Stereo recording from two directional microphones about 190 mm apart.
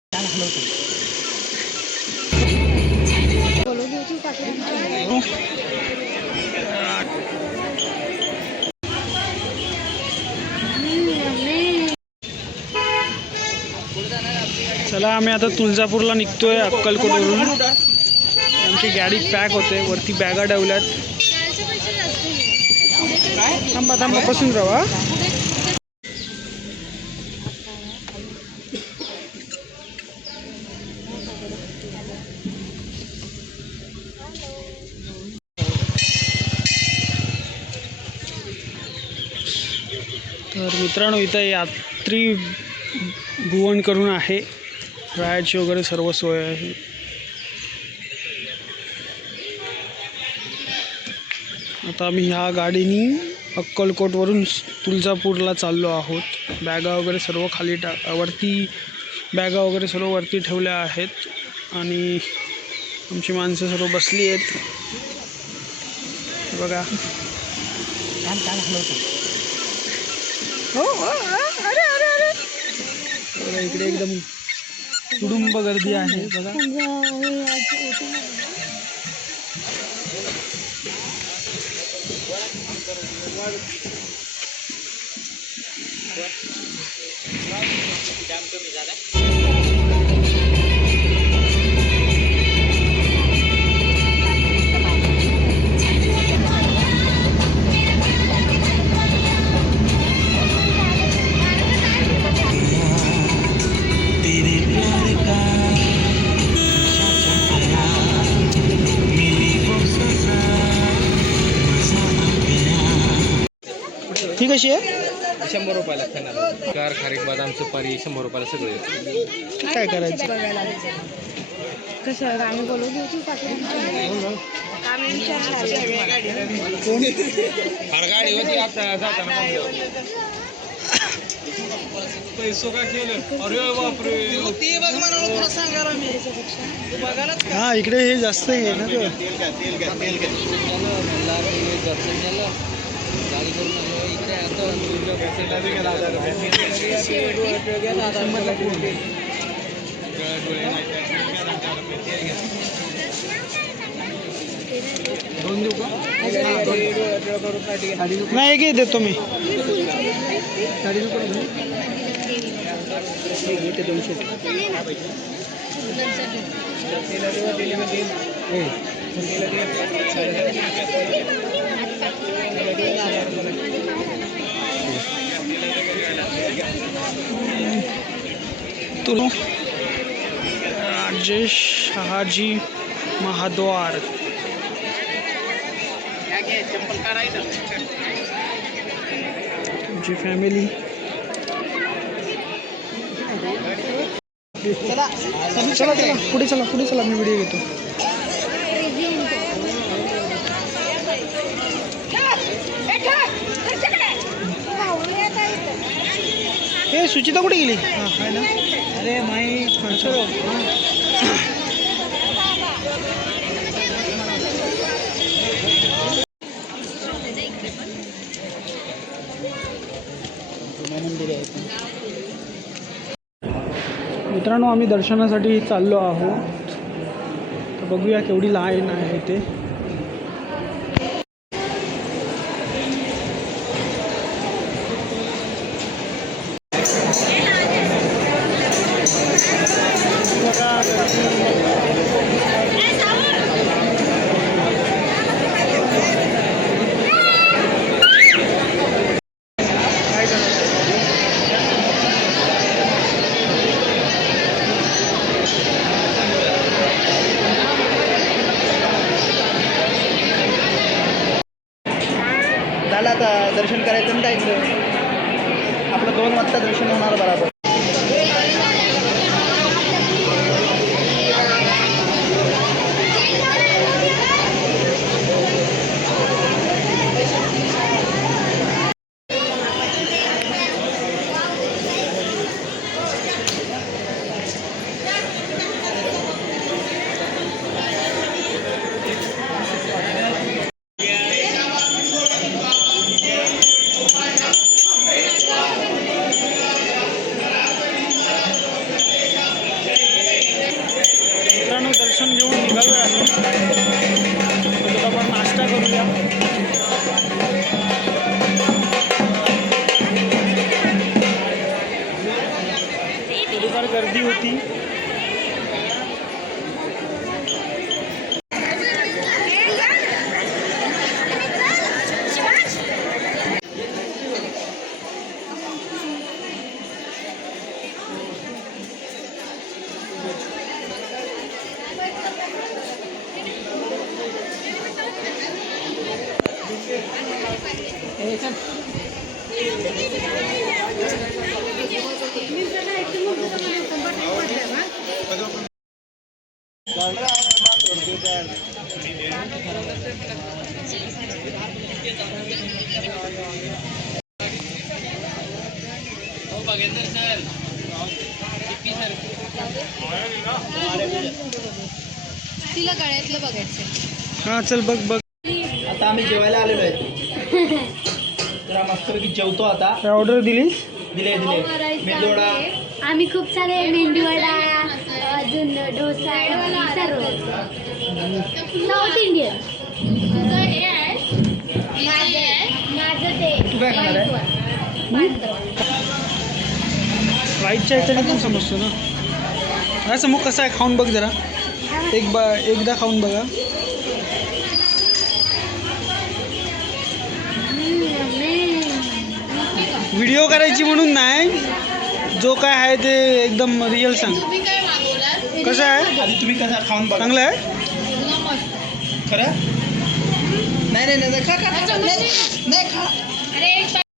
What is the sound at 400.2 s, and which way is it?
A man's voice, 5° left (ahead or behind).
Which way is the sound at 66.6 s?
5° left (ahead or behind).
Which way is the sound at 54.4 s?
Centre (ahead or behind).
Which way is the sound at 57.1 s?
5° left (ahead or behind).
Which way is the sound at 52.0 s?
5° left (ahead or behind).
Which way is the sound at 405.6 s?
5° left (ahead or behind).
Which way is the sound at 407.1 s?
5° right (ahead or behind).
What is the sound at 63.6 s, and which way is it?
Speech, 15° left (ahead or behind).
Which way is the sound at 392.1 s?
5° left (ahead or behind).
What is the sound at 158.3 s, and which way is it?
A man's voice, 15° right (ahead or behind).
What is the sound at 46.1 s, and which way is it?
Speech, centre (ahead or behind).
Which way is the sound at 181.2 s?
5° right (ahead or behind).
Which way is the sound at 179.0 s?
Centre (ahead or behind).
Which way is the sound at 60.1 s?
10° left (ahead or behind).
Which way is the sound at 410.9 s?
60° right (ahead or behind).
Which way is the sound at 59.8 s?
Centre (ahead or behind).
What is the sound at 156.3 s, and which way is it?
Speech, 45° right (ahead or behind).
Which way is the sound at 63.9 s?
5° right (ahead or behind).